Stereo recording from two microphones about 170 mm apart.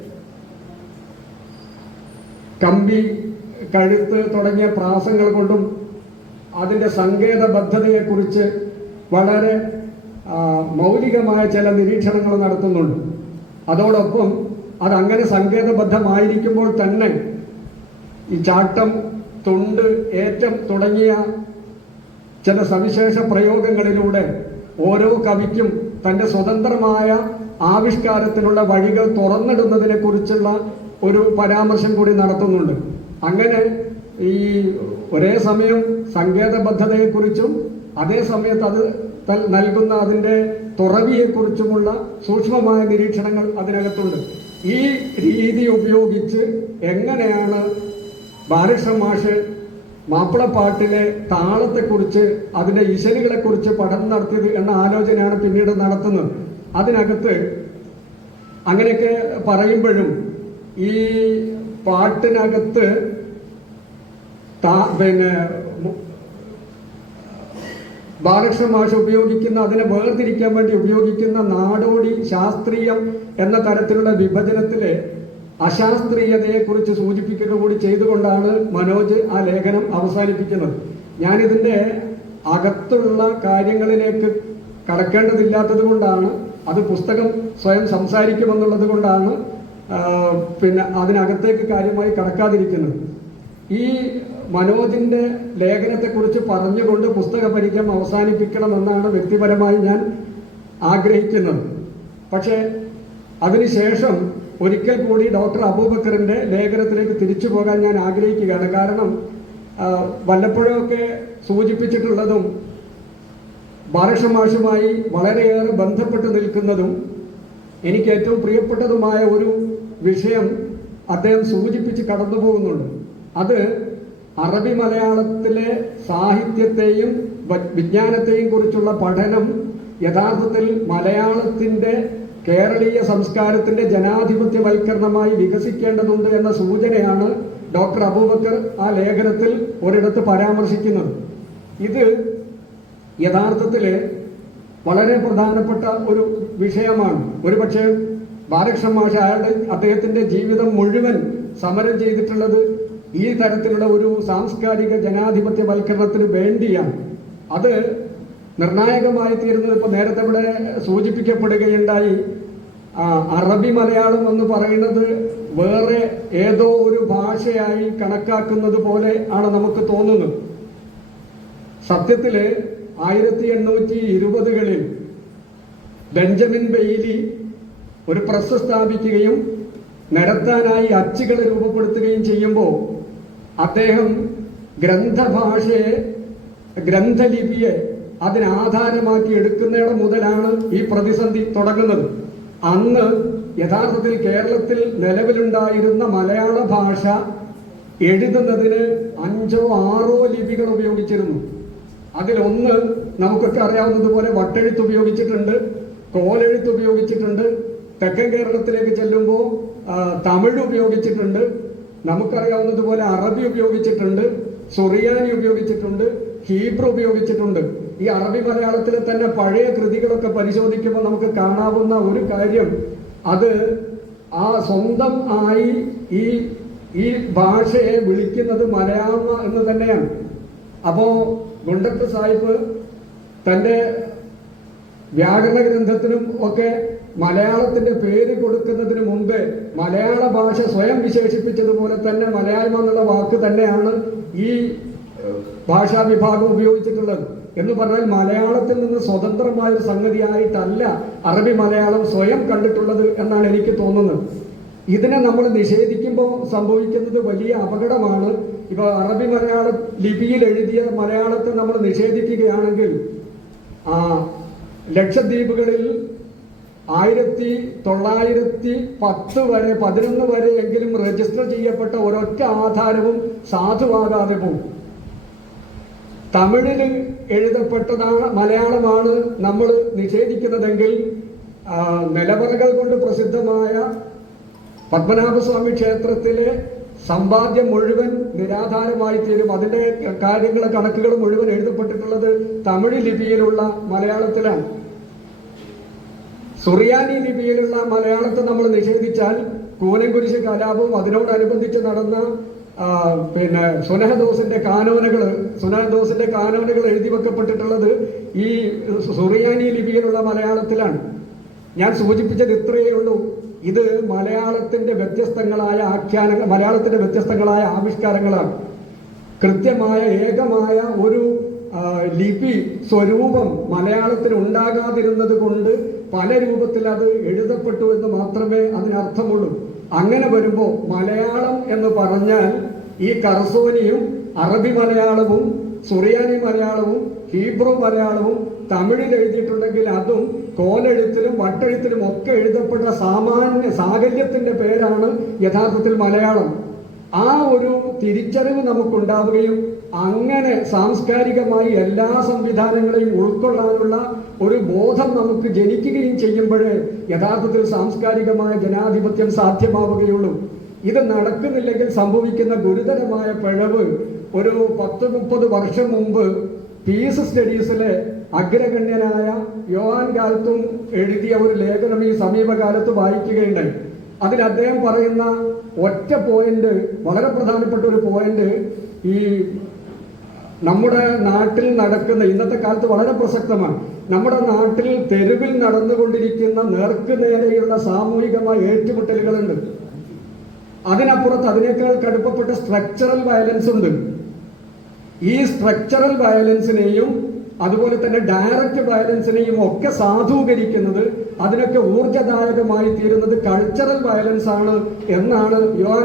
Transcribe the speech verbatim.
കമ്പി, കഴുത്ത് തുടങ്ങിയ പ്രാസങ്ങൾ കൊണ്ടും അതിൻ്റെ സങ്കേതബദ്ധതയെക്കുറിച്ച് വളരെ മൗലികമായ ചില നിരീക്ഷണങ്ങൾ നടത്തുന്നുണ്ട്. അതോടൊപ്പം അതങ്ങനെ സങ്കേതബദ്ധമായിരിക്കുമ്പോൾ തന്നെ ഈ ചാട്ടം, തുണ്ട്, ഏറ്റം തുടങ്ങിയ ചില സവിശേഷ പ്രയോഗങ്ങളിലൂടെ ഓരോ കവിക്കും തൻ്റെ സ്വതന്ത്രമായ ആവിഷ്കാരത്തിനുള്ള വഴികൾ തുറന്നിടുന്നതിനെ കുറിച്ചുള്ള ഒരു പരാമർശം കൂടി നടത്തുന്നുണ്ട്. അങ്ങനെ ഈ ഒരേ സമയം സങ്കേതബദ്ധതയെക്കുറിച്ചും അതേ സമയത്ത് അത് നൽകുന്ന അതിൻ്റെ തുറവിയെക്കുറിച്ചുമുള്ള സൂക്ഷ്മമായ നിരീക്ഷണങ്ങൾ അതിനകത്തുണ്ട്. ഈ രീതി ഉപയോഗിച്ച് എങ്ങനെയാണ് ബാലകൃഷ്ണൻ മാഷ് മാപ്പിളപ്പാട്ടിലെ താളത്തെക്കുറിച്ച് അതിൻ്റെ ഇശലുകളെക്കുറിച്ച് പഠനം നടത്തിയത് എന്ന ആലോചനയാണ് പിന്നീട് നടത്തുന്നത്. അതിനകത്ത് അങ്ങനെയൊക്കെ പറയുമ്പോഴും ഈ പാട്ടിനകത്ത് പിന്നെ ബാലകൃഷ്ണ മാഷ് ഉപയോഗിക്കുന്ന, അതിനെ വേർതിരിക്കാൻ വേണ്ടി ഉപയോഗിക്കുന്ന നാടോടി, ശാസ്ത്രീയം എന്ന തരത്തിലുള്ള വിഭജനത്തിലെ അശാസ്ത്രീയതയെക്കുറിച്ച് സൂചിപ്പിക്കുക കൂടി ചെയ്തുകൊണ്ടാണ് മനോജ് ആ ലേഖനം അവസാനിപ്പിക്കുന്നത്. ഞാനിതിൻ്റെ അകത്തുള്ള കാര്യങ്ങളിലേക്ക് കടക്കേണ്ടതില്ലാത്തത് കൊണ്ടാണ്, അത് പുസ്തകം സ്വയം സംസാരിക്കുമെന്നുള്ളത് കൊണ്ടാണ് പിന്നെ അതിനകത്തേക്ക് കാര്യമായി കടക്കാതിരിക്കുന്നത്. ഈ മനോജിൻ്റെ ലേഖനത്തെക്കുറിച്ച് പറഞ്ഞുകൊണ്ട് പുസ്തക പരിചയം അവസാനിപ്പിക്കണമെന്നാണ് വ്യക്തിപരമായി ഞാൻ ആഗ്രഹിക്കുന്നത്. പക്ഷേ അതിനുശേഷം ഒരിക്കൽ കൂടി ഡോക്ടർ അബൂബക്കറിൻ്റെ ലേഖനത്തിലേക്ക് തിരിച്ചു പോകാൻ ഞാൻ ആഗ്രഹിക്കുകയാണ്. കാരണം വല്ലപ്പോഴൊക്കെ സൂചിപ്പിച്ചിട്ടുള്ളതും ബാലകൃഷ്ണൻ മാഷുമായി വളരെയേറെ ബന്ധപ്പെട്ട് നിൽക്കുന്നതും എനിക്ക് ഏറ്റവും പ്രിയപ്പെട്ടതുമായ ഒരു വിഷയം അദ്ദേഹം സൂചിപ്പിച്ച് കടന്നു പോകുന്നുണ്ട്. അത് അറബി മലയാളത്തിലെ സാഹിത്യത്തെയും വിജ്ഞാനത്തെയും കുറിച്ചുള്ള പഠനം യഥാർത്ഥത്തിൽ മലയാളത്തിൻ്റെ കേരളീയ സംസ്കാരത്തിൻ്റെ ജനാധിപത്യവൽക്കരണമായി വികസിക്കേണ്ടതുണ്ട് എന്ന സൂചനയാണ് ഡോക്ടർ അബൂബക്കർ ആ ലേഖനത്തിൽ ഒരിടത്ത് പരാമർശിക്കുന്നത്. ഇത് യഥാർത്ഥത്തിൽ വളരെ പ്രധാനപ്പെട്ട ഒരു വിഷയമാണ്. ഒരുപക്ഷെ ബാലകൃഷ്ണൻ മാഷ് അയാളുടെ അദ്ദേഹത്തിൻ്റെ ജീവിതം മുഴുവൻ സമരം ചെയ്തിട്ടുള്ളത് ഈ തരത്തിലുള്ള ഒരു സാംസ്കാരിക ജനാധിപത്യവൽക്കരണത്തിന് വേണ്ടിയാണ്. അത് നിർണായകമായി തീരുന്നത് ഇപ്പോൾ നേരത്തെ ഇവിടെ സൂചിപ്പിക്കപ്പെടുകയുണ്ടായി. അറബി മലയാളം എന്ന് പറയുന്നത് വേറെ ഏതോ ഒരു ഭാഷയായി കണക്കാക്കുന്നത് പോലെ ആണ് നമുക്ക് തോന്നുന്നത്. സത്യത്തിൽ ആയിരത്തി എണ്ണൂറ്റി ഇരുപതുകളിൽ ബെഞ്ചമിൻ ബെയ്ലി ഒരു പ്രസ് സ്ഥാപിക്കുകയും നിരത്താനായി അച്ചുകൾ രൂപപ്പെടുത്തുകയും ചെയ്യുമ്പോൾ അദ്ദേഹം ഗ്രന്ഥഭാഷയെ, ഗ്രന്ഥലിപിയെ അതിനാധാരമാക്കി എടുക്കുന്നിടം മുതലാണ് ഈ പ്രതിസന്ധി തുടങ്ങുന്നത്. അന്ന് യഥാർത്ഥത്തിൽ കേരളത്തിൽ നിലവിലുണ്ടായിരുന്ന മലയാള ഭാഷ എഴുതുന്നതിന് അഞ്ചോ ആറോ ലിപികൾ ഉപയോഗിച്ചിരുന്നു. അതിലൊന്ന് നമുക്കൊക്കെ അറിയാവുന്നതുപോലെ വട്ടെഴുത്ത് ഉപയോഗിച്ചിട്ടുണ്ട്, കോലെഴുത്ത് ഉപയോഗിച്ചിട്ടുണ്ട്, തെക്കൻ കേരളത്തിലേക്ക് ചെല്ലുമ്പോൾ തമിഴ് ഉപയോഗിച്ചിട്ടുണ്ട്, നമുക്കറിയാവുന്നതുപോലെ അറബി ഉപയോഗിച്ചിട്ടുണ്ട്, സൊറിയാനി ഉപയോഗിച്ചിട്ടുണ്ട്, ഹീബ്രു ഉപയോഗിച്ചിട്ടുണ്ട്. ഈ അറബി മലയാളത്തിലെ തന്നെ പഴയ കൃതികളൊക്കെ പരിശോധിക്കുമ്പോൾ നമുക്ക് കാണാവുന്ന ഒരു കാര്യം, അത് ആ സ്വന്തം ആയി ഈ ഈ ഭാഷയെ വിളിക്കുന്നത് മലയാള എന്ന് തന്നെയാണ്. അപ്പോൾ ഗുണ്ടത്ത് സാഹിബ് തൻ്റെ വ്യാകരണ ഗ്രന്ഥത്തിനും ഒക്കെ മലയാളത്തിന്റെ പേര് കൊടുക്കുന്നതിന് മുമ്പ് മലയാള ഭാഷ സ്വയം വിശേഷിപ്പിച്ചതുപോലെ തന്നെ മലയാളം എന്നുള്ള വാക്ക് തന്നെയാണ് ഈ ഭാഷാ വിഭാഗം ഉപയോഗിച്ചിട്ടുള്ളത്. എന്ന് പറഞ്ഞാൽ മലയാളത്തിൽ നിന്ന് സ്വതന്ത്രമായ ഒരു സംഗതിയായിട്ടല്ല അറബി മലയാളം സ്വയം കണ്ടിട്ടുള്ളത് എന്നാണ് എനിക്ക് തോന്നുന്നത്. ഇതിനെ നമ്മൾ നിഷേധിക്കുമ്പോൾ സംഭവിക്കുന്നത് വലിയ അപകടമാണ്. ഇപ്പൊ അറബി മലയാള ലിപിയിൽ എഴുതിയ മലയാളത്തെ നമ്മൾ നിഷേധിക്കുകയാണെങ്കിൽ ആ ലക്ഷദ്വീപുകളിൽ ആയിരത്തി തൊള്ളായിരത്തി പത്ത് വരെ പതിനൊന്ന് വരെ എങ്കിലും രജിസ്റ്റർ ചെയ്യപ്പെട്ട ഒരൊറ്റ ആധാരവും സാധുവാകാതെ പോകും. തമിഴിൽ എഴുതപ്പെട്ടതാണ് മലയാളമാണ് നമ്മൾ നിഷേധിക്കുന്നതെങ്കിൽ നിലവറകൾ കൊണ്ട് പ്രസിദ്ധമായ പത്മനാഭസ്വാമി ക്ഷേത്രത്തിലെ സമ്പാദ്യം മുഴുവൻ നിരാധാരമായി തീരും. അതിൻ്റെ കാര്യങ്ങളും കണക്കുകൾ മുഴുവൻ എഴുതപ്പെട്ടിട്ടുള്ളത് തമിഴ് ലിപിയിലുള്ള മലയാളത്തിലാണ്. സുറിയാനി ലിപിയിലുള്ള മലയാളത്തെ നമ്മൾ നിഷേധിച്ചാൽ കൂനംകുരിശ് കലാപവും അതിനോടനുബന്ധിച്ച് നടന്ന പിന്നെ സുനഹദോസിന്റെ കാനോനകൾ സുനഹദോസിന്റെ കാനോനകൾ എഴുതി വെക്കപ്പെട്ടിട്ടുള്ളത് ഈ സുറിയാനി ലിപിയിലുള്ള മലയാളത്തിലാണ്. ഞാൻ സൂചിപ്പിച്ചത് ഇത്രയേ ഉള്ളൂ. ഇത് മലയാളത്തിന്റെ വ്യത്യസ്തങ്ങളായ ആഖ്യാനങ്ങൾ, മലയാളത്തിന്റെ വ്യത്യസ്തങ്ങളായ ആവിഷ്കാരങ്ങളാണ്. കൃത്യമായ ഏകമായ ഒരു ലിപി സ്വരൂപം മലയാളത്തിൽ ഉണ്ടാകാതിരുന്നത് കൊണ്ട് പല രൂപത്തിൽ അത് എഴുതപ്പെട്ടു എന്ന് മാത്രമേ അതിനർത്ഥമുള്ളൂ. അങ്ങനെ വരുമ്പോൾ മലയാളം എന്ന് പറഞ്ഞാൽ ഈ കർസോനിയും അറബി മലയാളവും സുറിയാനി മലയാളവും ഹീബ്രു മലയാളവും തമിഴിൽ എഴുതിയിട്ടുണ്ടെങ്കിൽ അതും കോലെഴുത്തിലും വട്ടെഴുത്തിലും ഒക്കെ എഴുതപ്പെട്ട സാമാന്യ സാകല്യത്തിന്റെ പേരാണ് യഥാർത്ഥത്തിൽ മലയാളം. ആ ഒരു തിരിച്ചറിവ് നമുക്കുണ്ടാവുകയും അങ്ങനെ സാംസ്കാരികമായി എല്ലാ സംവിധാനങ്ങളെയും ഉൾക്കൊള്ളാനുള്ള ഒരു ബോധം നമുക്ക് ജനിക്കുകയും ചെയ്യുമ്പോഴേ യഥാർത്ഥത്തിൽ സാംസ്കാരികമായ ജനാധിപത്യം സാധ്യമാവുകയുള്ളൂ. ഇത് നടക്കുന്നില്ലെങ്കിൽ സംഭവിക്കുന്ന ഗുരുതരമായ പിഴവ്, ഒരു പത്ത് മുപ്പത് വർഷം മുമ്പ് പീസ് സ്റ്റഡീസിലെ അഗ്രഗണ്യനായ യോഹാൻ ഗാൽത്തും എഴുതിയ ഒരു ലേഖനം ഈ സമീപകാലത്ത് വായിക്കുകയുണ്ടായി. അതിൽ അദ്ദേഹം പറയുന്ന ഒറ്റ പോയിന്റ്, വളരെ പ്രധാനപ്പെട്ട ഒരു പോയിന്റ്, ഈ നമ്മുടെ നാട്ടിൽ നടക്കുന്ന, ഇന്നത്തെ കാലത്ത് വളരെ പ്രസക്തമാണ്, നമ്മുടെ നാട്ടിൽ തെരുവിൽ നടന്നുകൊണ്ടിരിക്കുന്ന നേർക്ക് നേരെയുള്ള സാമൂഹികമായ ഏറ്റുമുട്ടലുകളുണ്ട്. അതിനപ്പുറത്ത് അതിനേക്കാൾ കടുപ്പപ്പെട്ട സ്ട്രക്ചറൽ വയലൻസ് ഉണ്ട്. ഈ സ്ട്രക്ചറൽ വയലൻസിനെയും അതുപോലെ തന്നെ ഡയറക്റ്റ് വയലൻസിനെയും ഒക്കെ സാധൂകരിക്കുന്നത്, അതിനൊക്കെ ഊർജ്ജദായകമായി തീരുന്നത് കൾച്ചറൽ വയലൻസ് ആണ് എന്നാണ് യോഹാൻ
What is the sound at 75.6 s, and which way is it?
A man's voice, 40° right (ahead or behind).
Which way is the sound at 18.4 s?
40° right (ahead or behind).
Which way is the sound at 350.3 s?
40° right (ahead or behind).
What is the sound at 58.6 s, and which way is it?
A man's voice, 40° right (ahead or behind).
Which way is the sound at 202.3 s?
40° right (ahead or behind).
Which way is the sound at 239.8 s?
40° right (ahead or behind).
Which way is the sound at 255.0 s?
40° right (ahead or behind).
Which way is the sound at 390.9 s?
40° right (ahead or behind).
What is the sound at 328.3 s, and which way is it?
A man's voice, 40° right (ahead or behind).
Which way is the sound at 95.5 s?
40° right (ahead or behind).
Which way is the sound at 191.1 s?
40° right (ahead or behind).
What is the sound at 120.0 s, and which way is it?
A man's voice, 40° right (ahead or behind).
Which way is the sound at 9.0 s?
40° right (ahead or behind).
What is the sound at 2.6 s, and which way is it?
A man's voice, 40° right (ahead or behind).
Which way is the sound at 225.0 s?
40° right (ahead or behind).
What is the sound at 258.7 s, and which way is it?
A man's voice, 40° right (ahead or behind).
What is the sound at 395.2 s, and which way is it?
A man's voice, 40° right (ahead or behind).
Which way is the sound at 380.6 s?
40° right (ahead or behind).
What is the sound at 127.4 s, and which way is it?
A man's voice, 40° right (ahead or behind).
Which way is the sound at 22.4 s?
40° right (ahead or behind).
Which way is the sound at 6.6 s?
40° right (ahead or behind).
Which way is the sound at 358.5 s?
40° right (ahead or behind).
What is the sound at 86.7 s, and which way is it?
A man's voice, 40° right (ahead or behind).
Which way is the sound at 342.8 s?
40° right (ahead or behind).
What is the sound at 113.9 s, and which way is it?
A man's voice, 40° right (ahead or behind).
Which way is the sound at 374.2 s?
40° right (ahead or behind).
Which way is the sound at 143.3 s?
40° right (ahead or behind).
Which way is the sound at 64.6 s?
40° right (ahead or behind).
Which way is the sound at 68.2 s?
40° right (ahead or behind).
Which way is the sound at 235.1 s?
40° right (ahead or behind).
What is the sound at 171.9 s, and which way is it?
A man's voice, 40° right (ahead or behind).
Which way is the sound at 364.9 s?
40° right (ahead or behind).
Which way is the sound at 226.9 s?
40° right (ahead or behind).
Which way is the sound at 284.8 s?
40° right (ahead or behind).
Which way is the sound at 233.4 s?
40° right (ahead or behind).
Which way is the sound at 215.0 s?
40° right (ahead or behind).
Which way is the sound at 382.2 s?
40° right (ahead or behind).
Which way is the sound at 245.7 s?
40° right (ahead or behind).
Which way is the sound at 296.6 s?
40° right (ahead or behind).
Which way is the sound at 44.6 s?
40° right (ahead or behind).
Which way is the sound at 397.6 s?
40° right (ahead or behind).